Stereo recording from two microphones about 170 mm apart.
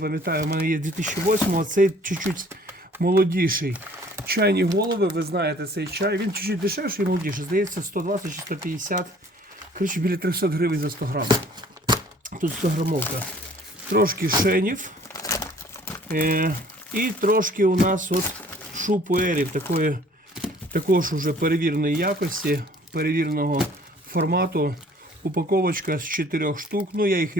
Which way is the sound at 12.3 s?
50° right (ahead or behind).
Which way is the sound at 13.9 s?
60° right (ahead or behind).